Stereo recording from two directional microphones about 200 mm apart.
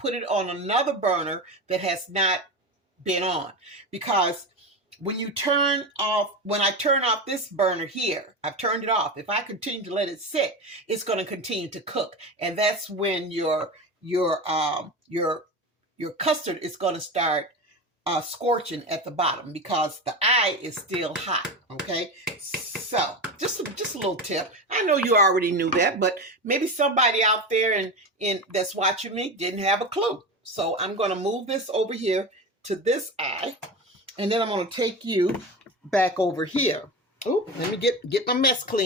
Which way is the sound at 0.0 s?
30° right (ahead or behind).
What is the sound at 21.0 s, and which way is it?
Speech, 30° right (ahead or behind).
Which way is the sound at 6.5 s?
30° right (ahead or behind).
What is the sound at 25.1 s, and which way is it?
Speech, 55° right (ahead or behind).